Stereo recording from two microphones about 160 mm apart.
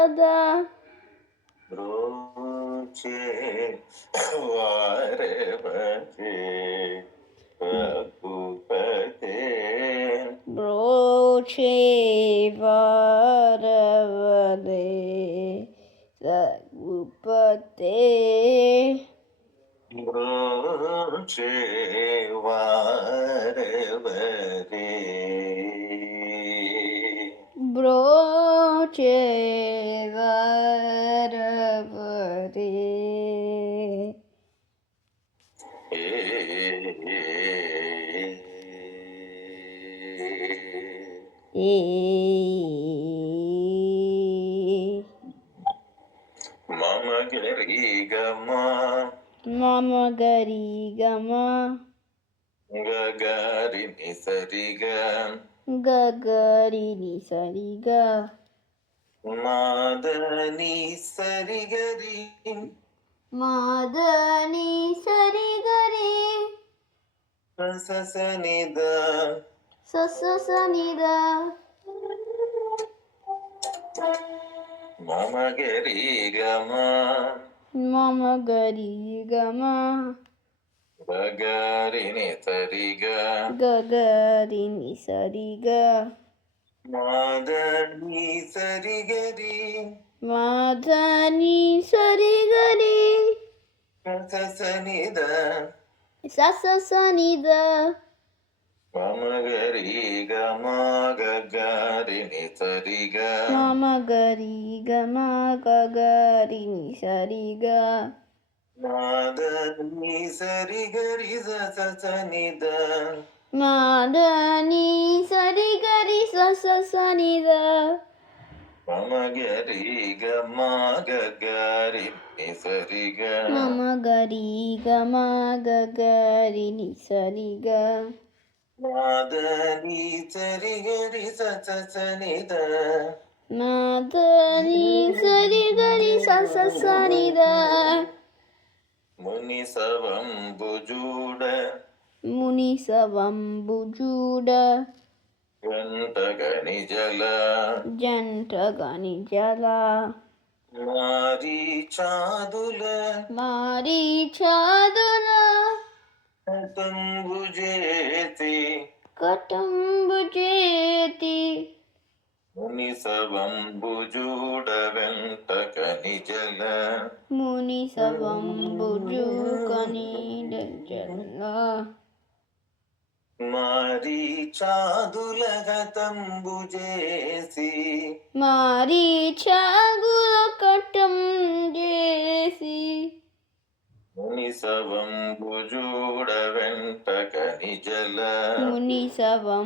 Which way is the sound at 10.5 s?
35° left (ahead or behind).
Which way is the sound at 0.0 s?
40° left (ahead or behind).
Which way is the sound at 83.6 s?
40° left (ahead or behind).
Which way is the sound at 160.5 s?
35° left (ahead or behind).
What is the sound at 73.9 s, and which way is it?
Speech, 15° left (ahead or behind).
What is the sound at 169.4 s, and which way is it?
Mantra, 15° left (ahead or behind).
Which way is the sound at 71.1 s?
25° left (ahead or behind).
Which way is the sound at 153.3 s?
35° left (ahead or behind).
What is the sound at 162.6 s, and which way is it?
Speech, 20° left (ahead or behind).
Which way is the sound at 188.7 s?
35° left (ahead or behind).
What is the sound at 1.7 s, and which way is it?
Mantra, 20° left (ahead or behind).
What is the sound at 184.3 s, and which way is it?
Mantra, 20° left (ahead or behind).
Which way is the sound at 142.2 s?
30° left (ahead or behind).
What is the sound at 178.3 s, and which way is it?
Female singing, 35° left (ahead or behind).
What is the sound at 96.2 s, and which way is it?
Mantra, 40° left (ahead or behind).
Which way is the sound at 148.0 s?
35° left (ahead or behind).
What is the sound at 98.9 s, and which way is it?
Mantra, 20° left (ahead or behind).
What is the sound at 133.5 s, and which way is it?
Child singing, 35° left (ahead or behind).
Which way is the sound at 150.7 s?
20° left (ahead or behind).